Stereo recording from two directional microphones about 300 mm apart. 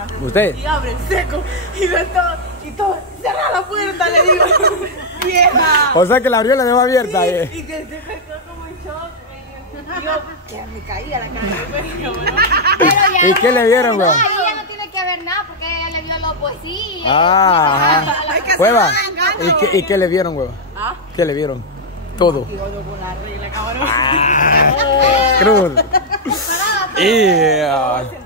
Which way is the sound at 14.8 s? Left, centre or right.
Centre.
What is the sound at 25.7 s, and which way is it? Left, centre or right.
Chuckle, left.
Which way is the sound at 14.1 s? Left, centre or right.
Left.